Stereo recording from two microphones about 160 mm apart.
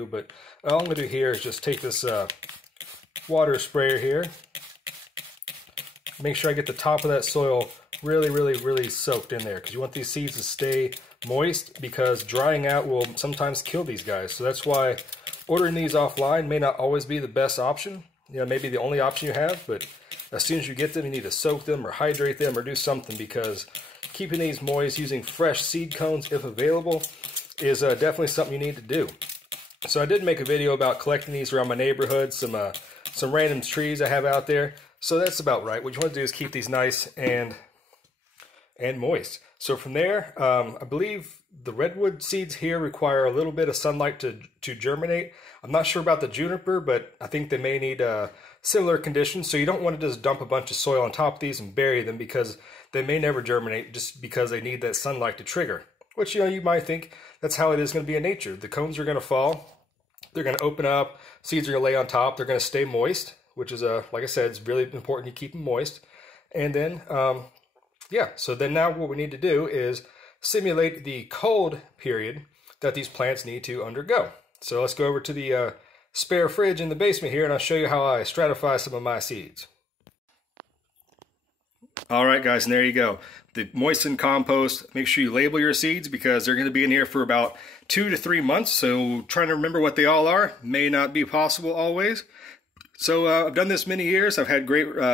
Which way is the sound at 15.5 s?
5° left (ahead or behind).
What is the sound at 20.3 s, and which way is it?
Speech, 5° left (ahead or behind).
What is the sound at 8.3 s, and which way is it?
Speech, 20° left (ahead or behind).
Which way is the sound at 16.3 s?
5° left (ahead or behind).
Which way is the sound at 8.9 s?
30° left (ahead or behind).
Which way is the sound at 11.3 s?
5° left (ahead or behind).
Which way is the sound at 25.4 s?
30° left (ahead or behind).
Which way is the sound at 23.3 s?
30° left (ahead or behind).